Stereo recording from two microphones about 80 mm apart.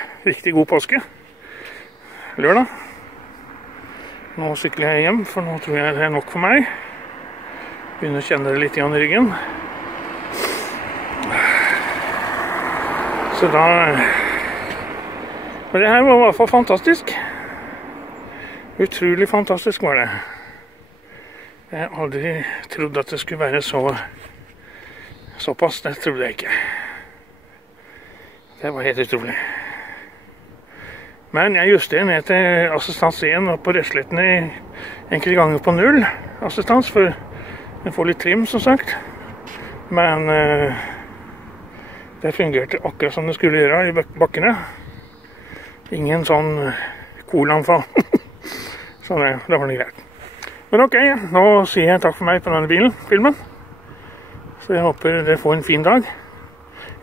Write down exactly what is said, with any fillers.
riktig god påske. Lørdag. Nå sykler jeg hjem, for nå tror jeg det er nok for meg. Begynner å kjenne det litt i ryggen. Så da... Men det her var i hvert fall fantastisk. Utrolig fantastisk var det. Jeg har aldri trodd at det skulle være så... Såpass, det trodde jeg ikke. Det var helt utrolig. Men jeg justerer ned til assistans én og på restlettene enkelte ganger på null assistans, for jeg får litt trim, som sagt. Men uh, det fungerte akkurat som det skulle gjøre i bakkene. Ingen sånn kolanfall. Så det, det var det greit. Men ok, nå sier jeg takk for meg på denne bilen, filmen. Så jeg håper dere får en fin dag.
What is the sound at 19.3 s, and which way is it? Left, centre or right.
Speech, left.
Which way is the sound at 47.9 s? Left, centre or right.
Left.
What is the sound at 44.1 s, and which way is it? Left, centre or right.
Speech, left.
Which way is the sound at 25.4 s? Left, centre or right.
Centre.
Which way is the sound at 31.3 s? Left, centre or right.
Left.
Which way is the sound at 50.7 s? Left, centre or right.
Left.